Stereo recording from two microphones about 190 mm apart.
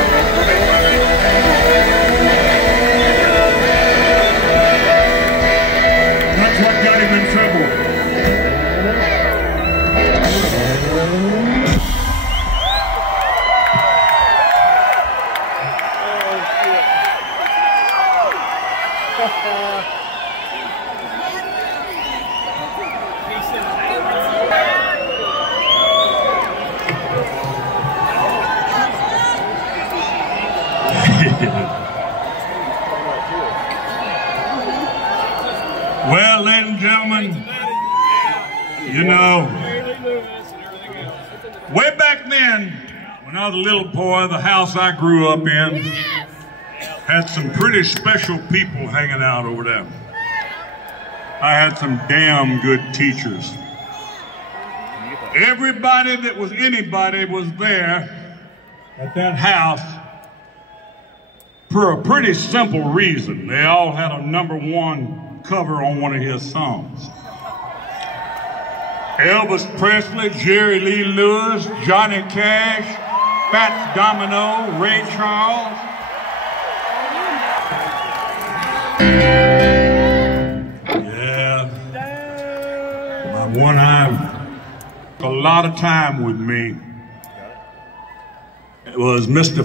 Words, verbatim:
That's what got him in trouble. Well, ladies and gentlemen, you know, way back then, when I was a little boy, the house I grew up in had some pretty special people hanging out over there. I had some damn good teachers. Everybody that was anybody was there at that house for a pretty simple reason. They all had a number one cover on one of his songs. Elvis Presley, Jerry Lee Lewis, Johnny Cash, Fats Domino, Ray Charles. Yeah, my one eye, a lot of time with me. It was Mister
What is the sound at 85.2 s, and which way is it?
A man's voice, 5° right (ahead or behind).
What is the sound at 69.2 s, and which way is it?
A man's voice, 10° right (ahead or behind).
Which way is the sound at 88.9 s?
15° right (ahead or behind).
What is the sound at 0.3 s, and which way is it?
Music, 30° right (ahead or behind).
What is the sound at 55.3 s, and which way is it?
A man's voice, 15° right (ahead or behind).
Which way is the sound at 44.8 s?
15° right (ahead or behind).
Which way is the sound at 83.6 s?
90° right.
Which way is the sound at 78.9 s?
50° right (ahead or behind).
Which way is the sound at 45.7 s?
20° left (ahead or behind).